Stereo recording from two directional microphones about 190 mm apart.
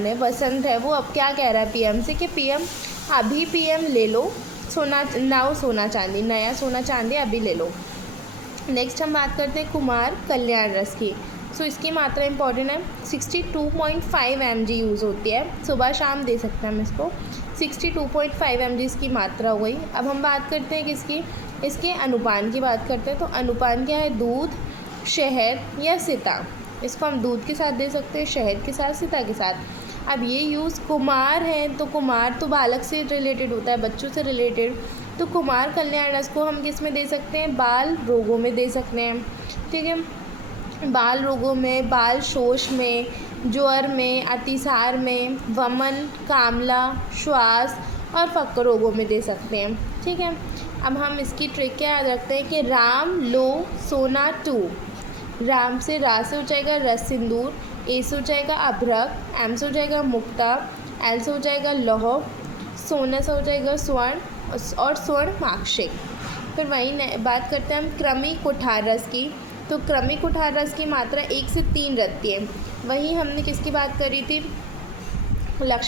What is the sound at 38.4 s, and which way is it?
A woman's voice, 20° right (ahead or behind).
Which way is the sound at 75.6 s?
20° right (ahead or behind).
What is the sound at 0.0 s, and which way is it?
A woman's voice, 15° right (ahead or behind).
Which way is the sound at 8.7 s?
20° right (ahead or behind).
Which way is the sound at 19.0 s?
20° right (ahead or behind).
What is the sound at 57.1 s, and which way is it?
A woman's voice, 20° right (ahead or behind).